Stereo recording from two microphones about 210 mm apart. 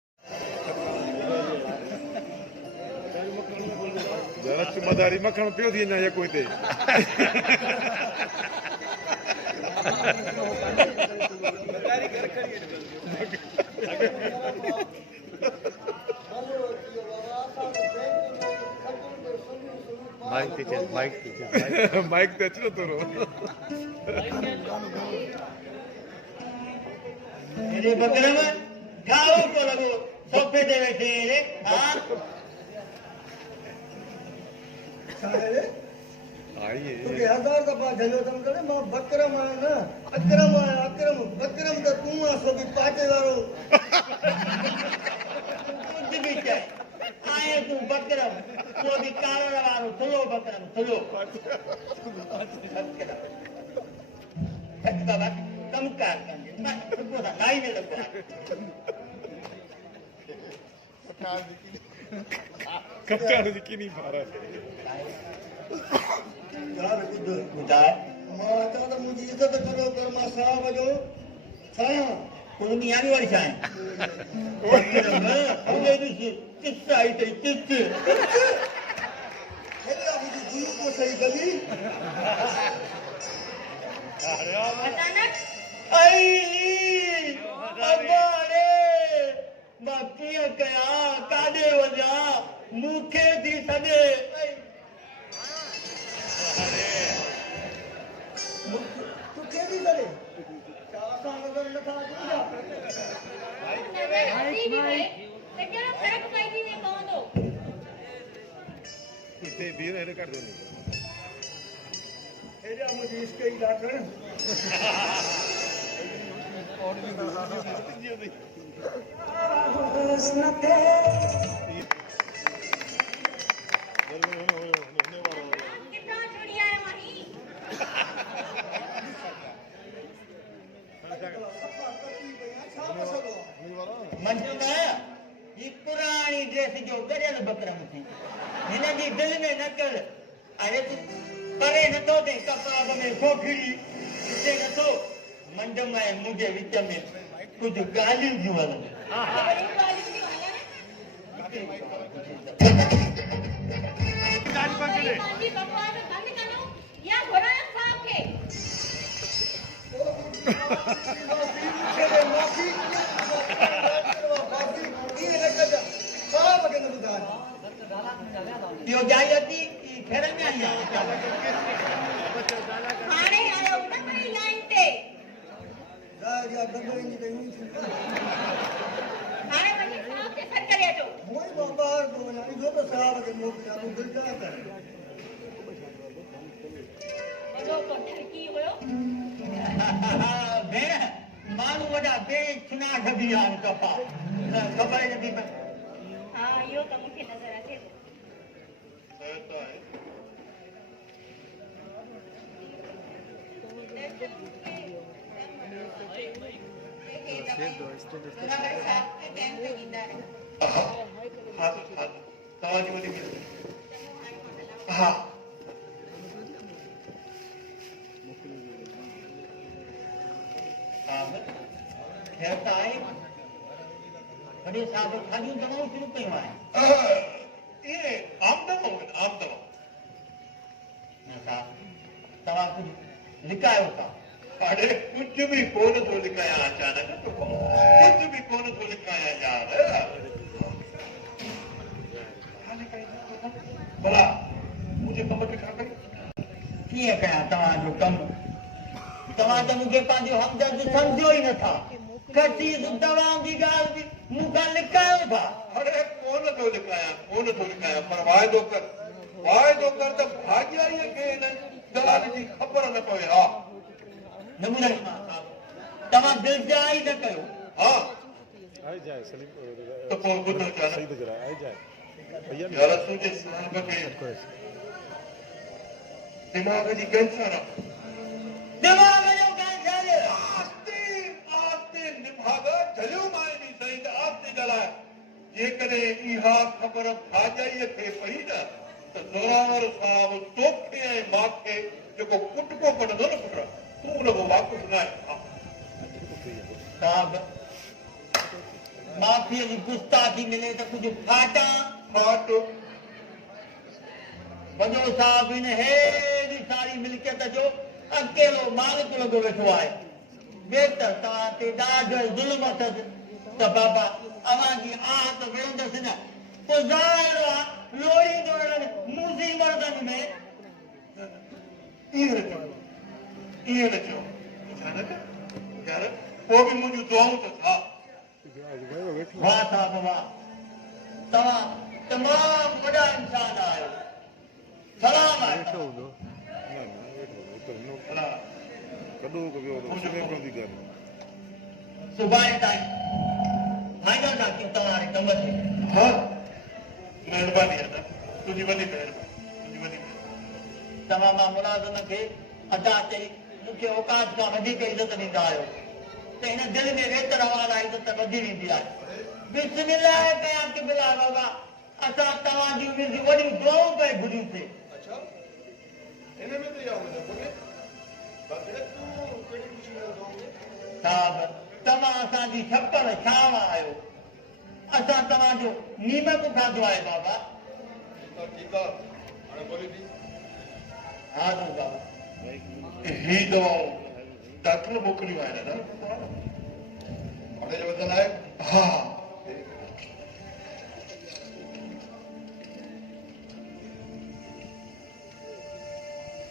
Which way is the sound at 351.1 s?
45° left (ahead or behind).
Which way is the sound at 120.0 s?
50° left (ahead or behind).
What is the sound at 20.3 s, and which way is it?
A man's voice, 5° right (ahead or behind).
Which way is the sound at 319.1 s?
50° left (ahead or behind).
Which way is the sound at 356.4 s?
50° left (ahead or behind).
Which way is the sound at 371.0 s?
45° left (ahead or behind).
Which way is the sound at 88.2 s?
45° left (ahead or behind).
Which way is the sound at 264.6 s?
50° left (ahead or behind).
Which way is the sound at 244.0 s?
45° left (ahead or behind).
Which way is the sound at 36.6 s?
50° right (ahead or behind).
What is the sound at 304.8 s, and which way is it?
A man's voice, 50° left (ahead or behind).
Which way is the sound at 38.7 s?
50° left (ahead or behind).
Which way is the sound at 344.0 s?
45° left (ahead or behind).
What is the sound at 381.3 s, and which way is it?
A man's voice, 45° left (ahead or behind).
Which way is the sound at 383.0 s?
45° left (ahead or behind).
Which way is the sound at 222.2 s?
45° left (ahead or behind).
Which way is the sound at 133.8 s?
45° left (ahead or behind).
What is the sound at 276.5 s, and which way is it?
A man's voice, 50° left (ahead or behind).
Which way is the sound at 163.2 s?
55° right (ahead or behind).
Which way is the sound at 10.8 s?
40° right (ahead or behind).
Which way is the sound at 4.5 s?
45° right (ahead or behind).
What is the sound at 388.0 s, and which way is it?
A man's voice, 45° left (ahead or behind).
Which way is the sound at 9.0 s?
40° right (ahead or behind).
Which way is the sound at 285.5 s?
50° left (ahead or behind).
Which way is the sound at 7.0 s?
40° right (ahead or behind).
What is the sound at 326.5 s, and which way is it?
A man's voice, 50° left (ahead or behind).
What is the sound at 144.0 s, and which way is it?
Music, 45° left (ahead or behind).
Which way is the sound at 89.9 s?
45° left (ahead or behind).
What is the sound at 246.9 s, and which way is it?
A man's voice, 45° left (ahead or behind).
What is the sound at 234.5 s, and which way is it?
A man's voice, 45° left (ahead or behind).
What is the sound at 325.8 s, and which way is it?
Music, 50° left (ahead or behind).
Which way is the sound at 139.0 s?
50° left (ahead or behind).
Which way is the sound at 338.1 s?
45° left (ahead or behind).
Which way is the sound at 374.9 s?
45° left (ahead or behind).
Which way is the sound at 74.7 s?
40° right (ahead or behind).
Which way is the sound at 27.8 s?
40° left (ahead or behind).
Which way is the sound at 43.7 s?
50° right (ahead or behind).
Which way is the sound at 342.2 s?
50° left (ahead or behind).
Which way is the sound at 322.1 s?
50° left (ahead or behind).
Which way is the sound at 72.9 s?
40° left (ahead or behind).